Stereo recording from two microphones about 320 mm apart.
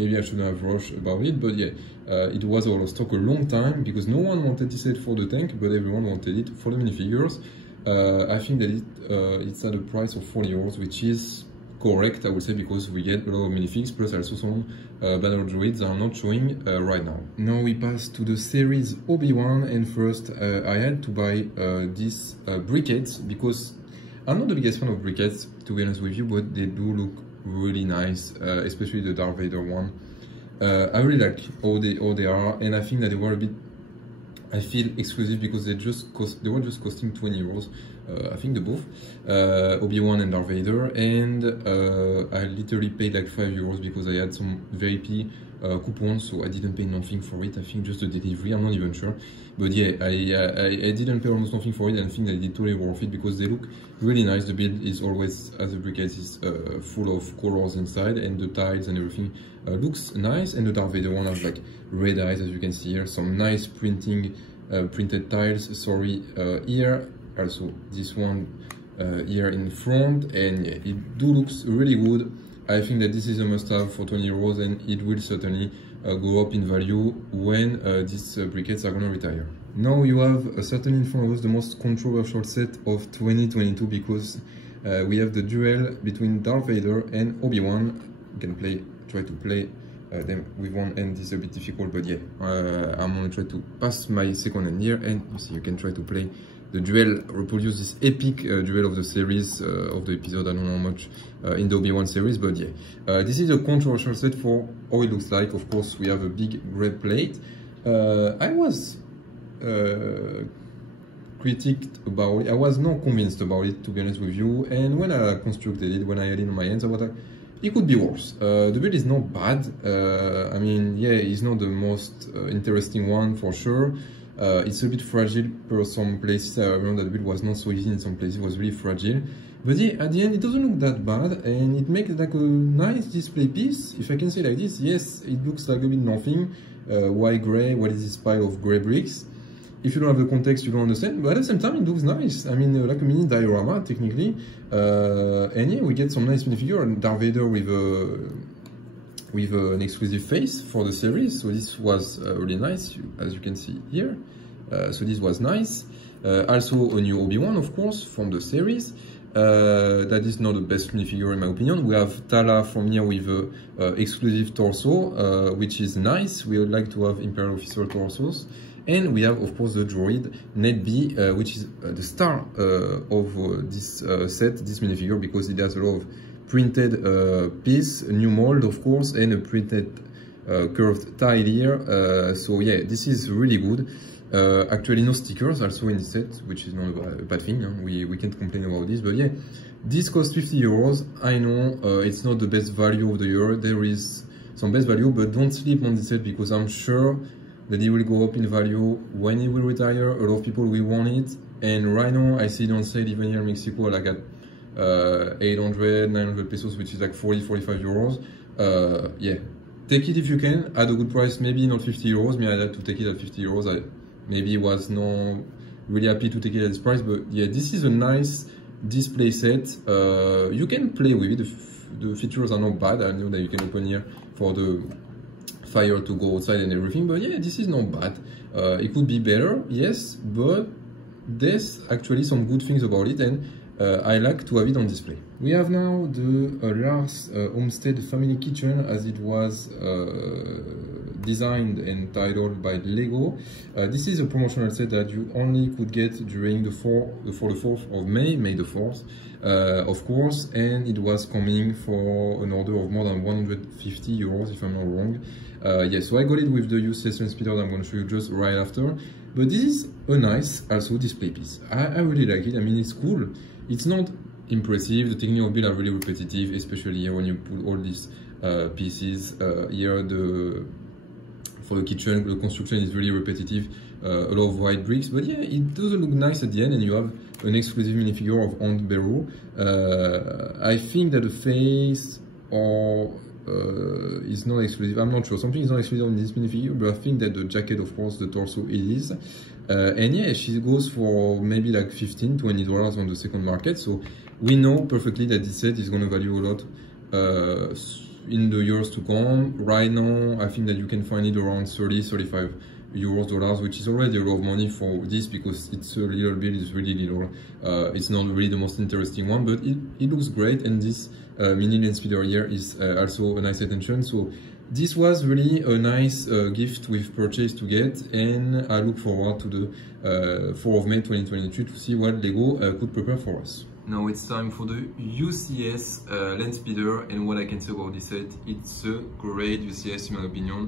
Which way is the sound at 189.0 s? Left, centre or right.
Centre.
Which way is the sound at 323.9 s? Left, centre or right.
Centre.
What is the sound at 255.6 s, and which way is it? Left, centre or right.
Speech, centre.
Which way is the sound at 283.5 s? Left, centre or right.
Centre.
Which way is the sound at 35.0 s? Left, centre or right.
Centre.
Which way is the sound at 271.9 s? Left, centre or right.
Centre.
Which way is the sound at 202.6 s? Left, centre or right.
Centre.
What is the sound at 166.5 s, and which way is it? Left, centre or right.
Speech, centre.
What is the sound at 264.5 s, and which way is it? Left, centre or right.
Speech, centre.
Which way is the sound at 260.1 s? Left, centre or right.
Centre.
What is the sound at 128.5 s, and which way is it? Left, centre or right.
A man's voice, centre.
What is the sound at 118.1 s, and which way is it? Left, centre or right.
Speech, centre.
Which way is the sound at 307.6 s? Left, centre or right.
Centre.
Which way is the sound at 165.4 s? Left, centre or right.
Centre.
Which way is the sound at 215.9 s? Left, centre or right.
Centre.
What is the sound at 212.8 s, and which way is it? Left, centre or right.
Speech, centre.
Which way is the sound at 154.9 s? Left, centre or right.
Centre.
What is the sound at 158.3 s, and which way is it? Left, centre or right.
Speech, centre.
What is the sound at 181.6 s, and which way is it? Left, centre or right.
Speech, centre.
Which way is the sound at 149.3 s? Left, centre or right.
Centre.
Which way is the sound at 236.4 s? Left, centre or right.
Centre.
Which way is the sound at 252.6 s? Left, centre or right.
Centre.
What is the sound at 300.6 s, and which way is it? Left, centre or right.
Speech, centre.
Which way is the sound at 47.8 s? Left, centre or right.
Centre.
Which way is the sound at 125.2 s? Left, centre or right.
Centre.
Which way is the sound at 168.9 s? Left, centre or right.
Centre.